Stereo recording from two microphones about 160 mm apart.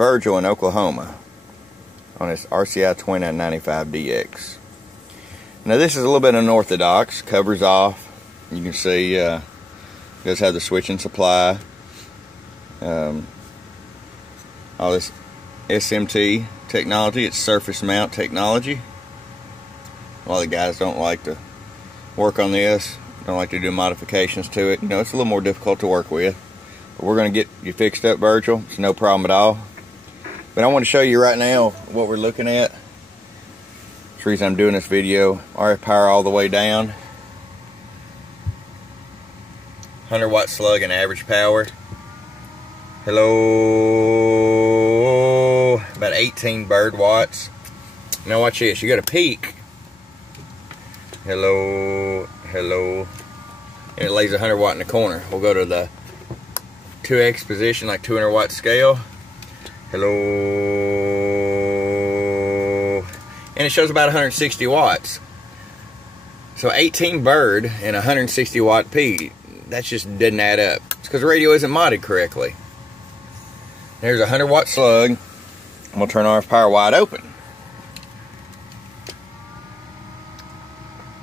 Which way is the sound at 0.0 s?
Centre (ahead or behind).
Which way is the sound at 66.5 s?
5° right (ahead or behind).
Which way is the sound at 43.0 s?
Centre (ahead or behind).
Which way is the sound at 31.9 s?
45° right (ahead or behind).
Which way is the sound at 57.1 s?
Centre (ahead or behind).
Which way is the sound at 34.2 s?
10° right (ahead or behind).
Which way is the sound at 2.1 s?
10° right (ahead or behind).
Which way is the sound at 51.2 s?
Centre (ahead or behind).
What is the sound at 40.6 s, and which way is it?
Speech, centre (ahead or behind).